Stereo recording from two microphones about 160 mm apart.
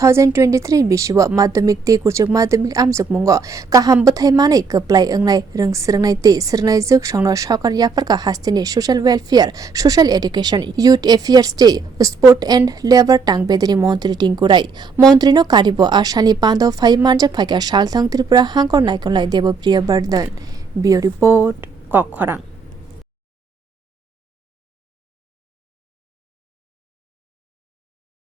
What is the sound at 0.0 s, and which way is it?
A woman's voice, 20° right (ahead or behind).